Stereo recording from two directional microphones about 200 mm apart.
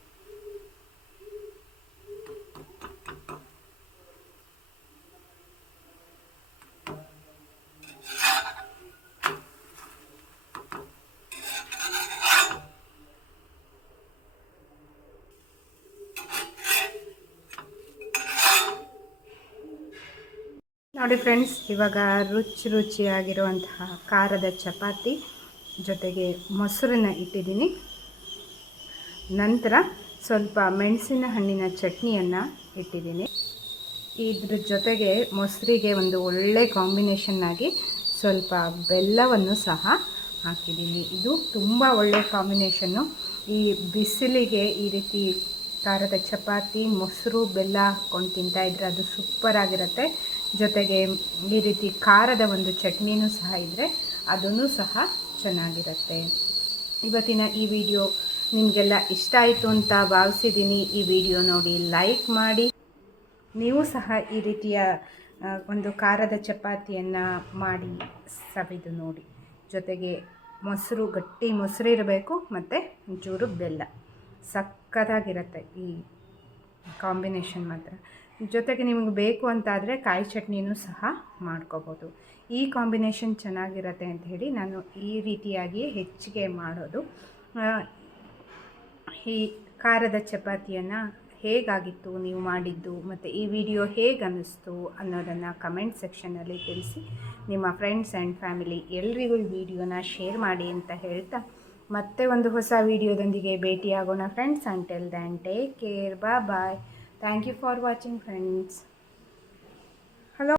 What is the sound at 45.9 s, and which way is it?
Speech, 15° left (ahead or behind).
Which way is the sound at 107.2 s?
20° left (ahead or behind).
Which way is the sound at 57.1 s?
20° left (ahead or behind).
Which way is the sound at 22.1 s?
15° left (ahead or behind).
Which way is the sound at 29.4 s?
15° left (ahead or behind).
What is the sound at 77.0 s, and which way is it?
A woman's voice, 10° left (ahead or behind).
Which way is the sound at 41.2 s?
20° left (ahead or behind).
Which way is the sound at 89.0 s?
10° left (ahead or behind).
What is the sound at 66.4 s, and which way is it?
A woman's voice, 20° left (ahead or behind).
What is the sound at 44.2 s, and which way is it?
Speech, 15° left (ahead or behind).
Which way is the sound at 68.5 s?
10° left (ahead or behind).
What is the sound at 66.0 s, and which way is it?
Speech, 15° left (ahead or behind).